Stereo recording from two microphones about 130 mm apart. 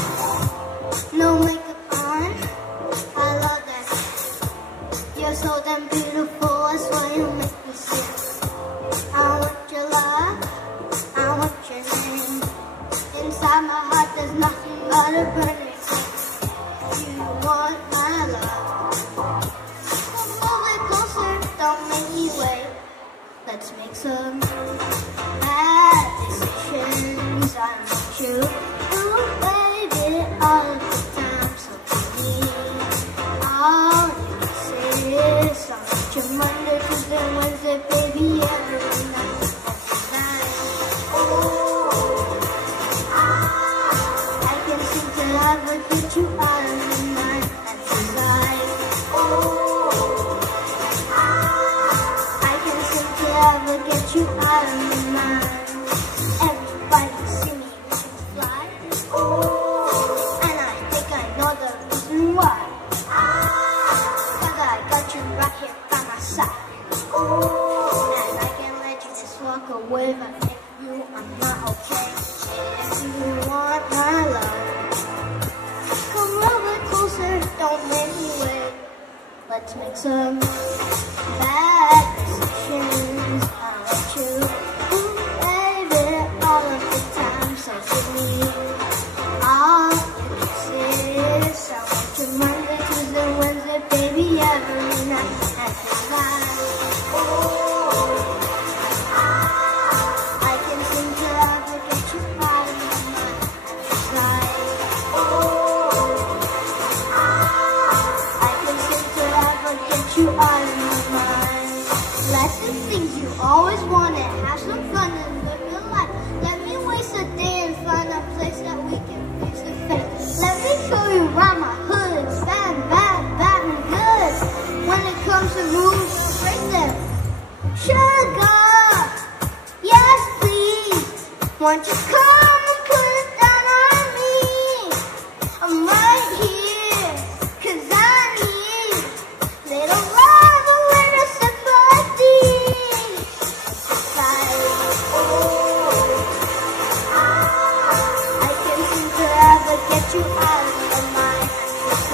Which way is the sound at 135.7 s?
25° right (ahead or behind).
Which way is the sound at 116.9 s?
30° right (ahead or behind).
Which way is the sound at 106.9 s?
30° right (ahead or behind).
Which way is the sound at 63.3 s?
30° right (ahead or behind).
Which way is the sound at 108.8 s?
30° right (ahead or behind).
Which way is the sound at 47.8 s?
30° right (ahead or behind).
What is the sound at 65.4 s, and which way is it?
Music, 25° right (ahead or behind).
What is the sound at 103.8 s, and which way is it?
Music, 25° right (ahead or behind).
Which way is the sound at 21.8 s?
30° right (ahead or behind).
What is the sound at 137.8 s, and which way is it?
Music, 30° right (ahead or behind).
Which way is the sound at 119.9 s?
25° right (ahead or behind).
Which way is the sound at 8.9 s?
25° right (ahead or behind).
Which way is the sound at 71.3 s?
25° right (ahead or behind).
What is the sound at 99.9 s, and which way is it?
Music, 30° right (ahead or behind).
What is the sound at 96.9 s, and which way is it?
Music, 30° right (ahead or behind).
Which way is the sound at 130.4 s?
25° right (ahead or behind).